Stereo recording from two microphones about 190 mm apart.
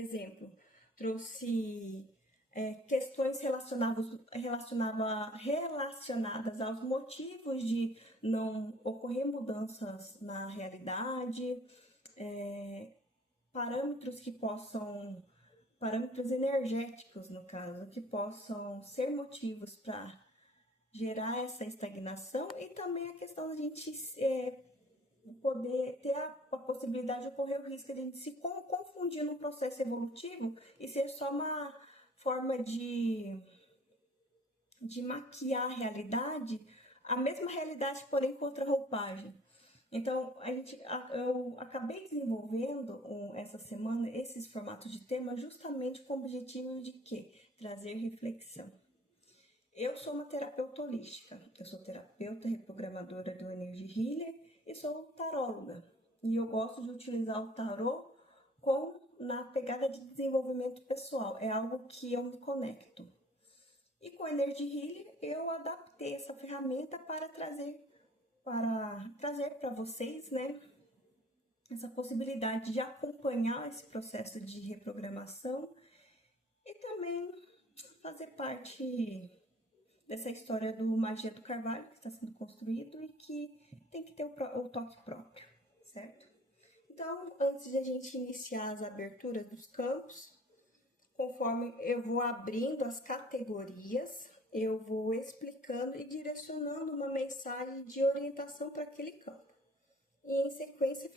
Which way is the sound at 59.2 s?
35° left (ahead or behind).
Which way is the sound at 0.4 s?
40° left (ahead or behind).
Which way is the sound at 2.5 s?
45° left (ahead or behind).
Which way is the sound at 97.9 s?
40° left (ahead or behind).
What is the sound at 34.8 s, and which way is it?
A woman's voice, 35° left (ahead or behind).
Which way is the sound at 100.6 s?
50° left (ahead or behind).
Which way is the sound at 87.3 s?
40° left (ahead or behind).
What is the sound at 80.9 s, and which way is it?
Speech, 35° left (ahead or behind).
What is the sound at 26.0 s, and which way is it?
A woman's voice, 35° left (ahead or behind).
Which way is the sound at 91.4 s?
45° left (ahead or behind).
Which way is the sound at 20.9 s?
35° left (ahead or behind).